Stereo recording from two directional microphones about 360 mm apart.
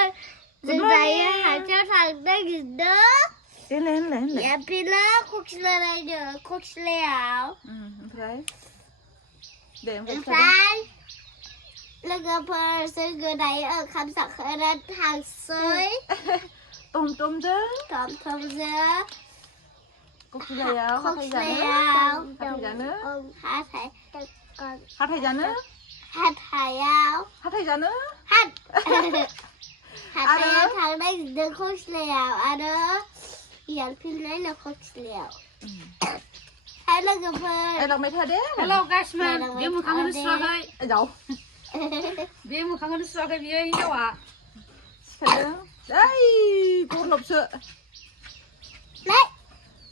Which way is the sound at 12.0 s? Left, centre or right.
Centre.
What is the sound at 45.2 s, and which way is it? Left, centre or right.
Speech, centre.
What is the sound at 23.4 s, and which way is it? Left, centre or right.
A child's voice, centre.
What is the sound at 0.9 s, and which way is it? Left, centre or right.
Child singing, centre.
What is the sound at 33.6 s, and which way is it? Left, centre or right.
A woman's voice, centre.